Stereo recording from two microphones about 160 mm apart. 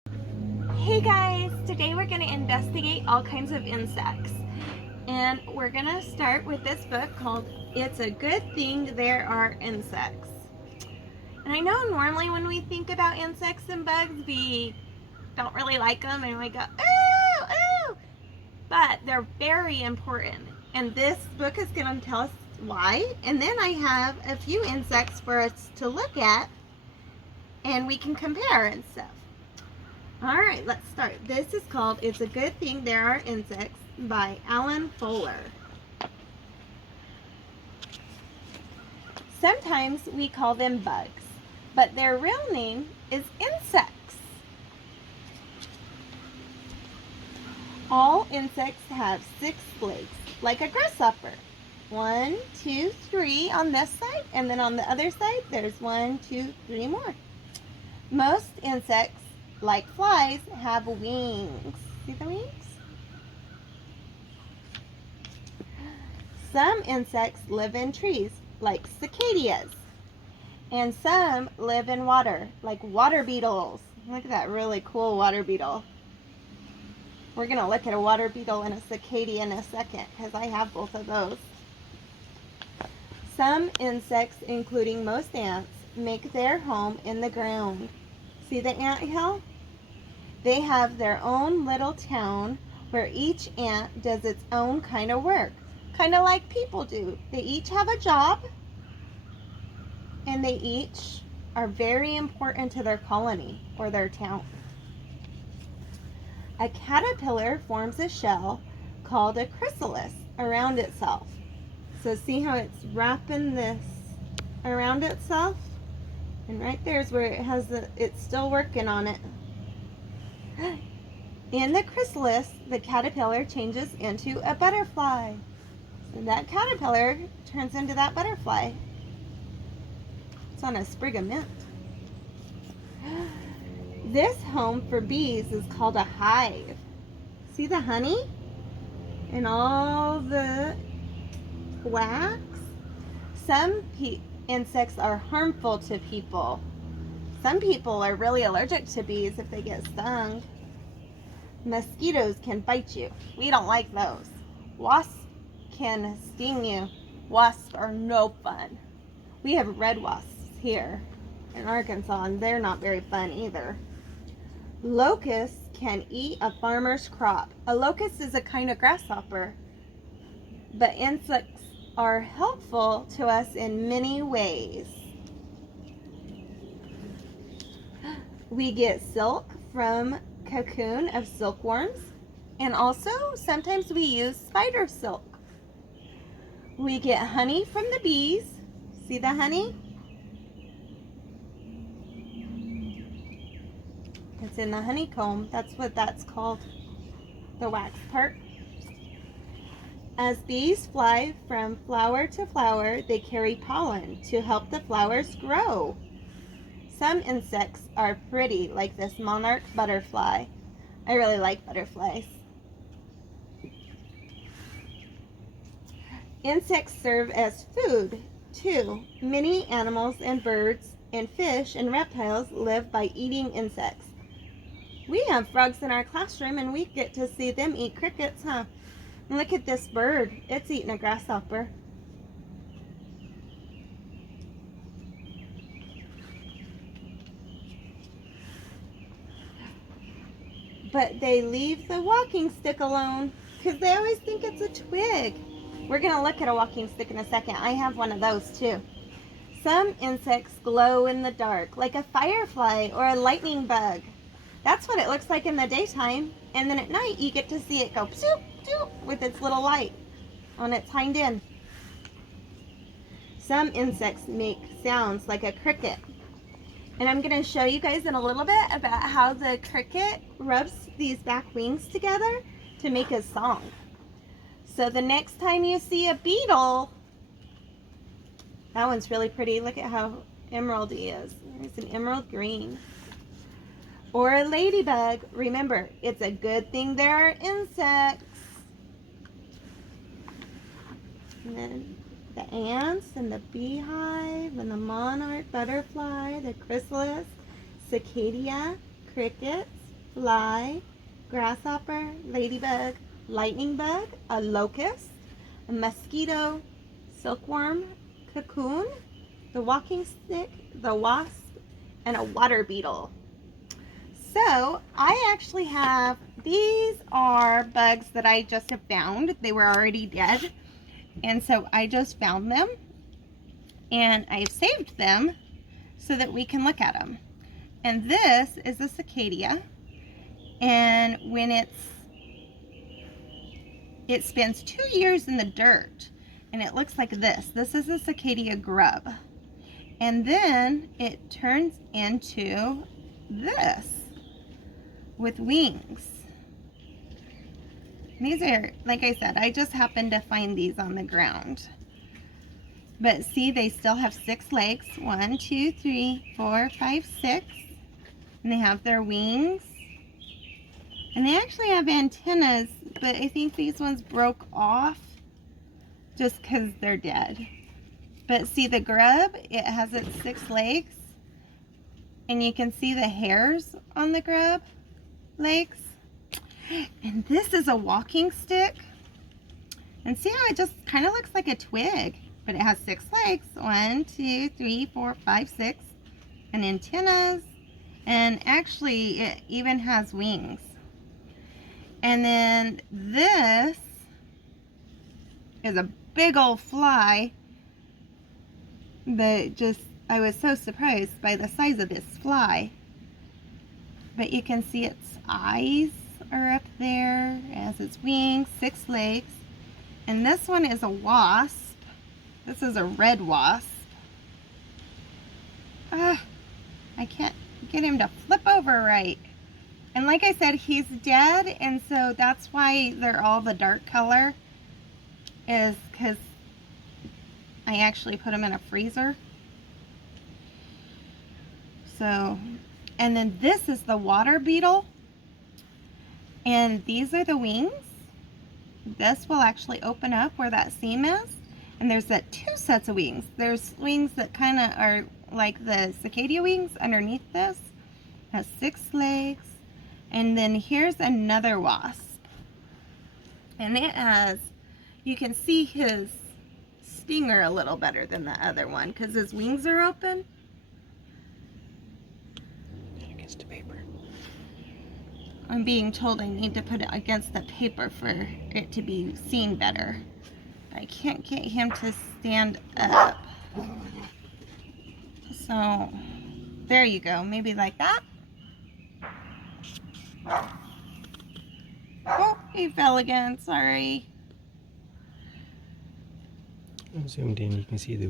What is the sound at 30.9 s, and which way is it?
A woman's voice, 40° right (ahead or behind).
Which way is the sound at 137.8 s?
15° right (ahead or behind).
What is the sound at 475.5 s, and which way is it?
A woman's voice, 70° right (ahead or behind).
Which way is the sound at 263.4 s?
25° right (ahead or behind).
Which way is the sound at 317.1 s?
35° right (ahead or behind).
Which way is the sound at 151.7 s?
20° right (ahead or behind).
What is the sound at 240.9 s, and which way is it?
A woman's voice, 15° right (ahead or behind).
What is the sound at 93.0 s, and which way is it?
A woman's voice, 25° right (ahead or behind).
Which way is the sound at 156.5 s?
30° right (ahead or behind).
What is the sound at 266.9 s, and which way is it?
A woman's voice, 25° right (ahead or behind).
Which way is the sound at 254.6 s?
20° right (ahead or behind).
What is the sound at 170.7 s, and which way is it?
A woman's voice, 25° right (ahead or behind).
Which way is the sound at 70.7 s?
25° right (ahead or behind).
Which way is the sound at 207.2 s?
25° right (ahead or behind).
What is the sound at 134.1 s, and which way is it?
A woman's voice, 30° right (ahead or behind).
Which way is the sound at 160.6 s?
25° right (ahead or behind).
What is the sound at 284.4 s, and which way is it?
A woman's voice, 10° right (ahead or behind).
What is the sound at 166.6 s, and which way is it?
A woman's voice, 30° right (ahead or behind).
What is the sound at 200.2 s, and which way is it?
A woman's voice, 30° right (ahead or behind).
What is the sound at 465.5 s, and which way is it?
A woman's voice, 70° right (ahead or behind).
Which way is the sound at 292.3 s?
20° right (ahead or behind).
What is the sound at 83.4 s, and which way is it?
A woman's voice, 20° right (ahead or behind).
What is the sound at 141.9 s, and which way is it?
Speech, 20° right (ahead or behind).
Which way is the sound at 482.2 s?
50° right (ahead or behind).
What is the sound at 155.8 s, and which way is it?
Speech, 20° right (ahead or behind).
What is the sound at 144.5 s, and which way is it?
Speech, 20° right (ahead or behind).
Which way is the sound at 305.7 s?
35° right (ahead or behind).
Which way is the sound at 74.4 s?
20° right (ahead or behind).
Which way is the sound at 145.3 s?
30° right (ahead or behind).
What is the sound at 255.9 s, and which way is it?
A woman's voice, 25° right (ahead or behind).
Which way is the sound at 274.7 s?
30° right (ahead or behind).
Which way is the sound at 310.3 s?
25° right (ahead or behind).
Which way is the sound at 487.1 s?
Centre (ahead or behind).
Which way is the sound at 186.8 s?
30° right (ahead or behind).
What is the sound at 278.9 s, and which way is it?
Speech, 25° right (ahead or behind).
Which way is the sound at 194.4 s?
25° right (ahead or behind).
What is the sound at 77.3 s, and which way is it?
A woman's voice, 20° right (ahead or behind).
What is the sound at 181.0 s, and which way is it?
A woman's voice, 20° right (ahead or behind).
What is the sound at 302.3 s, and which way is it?
A woman's voice, 30° right (ahead or behind).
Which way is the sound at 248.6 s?
30° right (ahead or behind).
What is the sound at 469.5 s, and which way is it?
A woman's voice, 70° right (ahead or behind).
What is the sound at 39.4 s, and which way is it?
A woman's voice, 35° right (ahead or behind).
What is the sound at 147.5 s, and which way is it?
A woman's voice, 35° right (ahead or behind).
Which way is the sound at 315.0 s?
30° right (ahead or behind).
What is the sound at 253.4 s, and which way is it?
A woman's voice, 30° right (ahead or behind).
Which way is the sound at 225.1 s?
25° right (ahead or behind).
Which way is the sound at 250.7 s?
30° right (ahead or behind).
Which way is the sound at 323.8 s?
55° right (ahead or behind).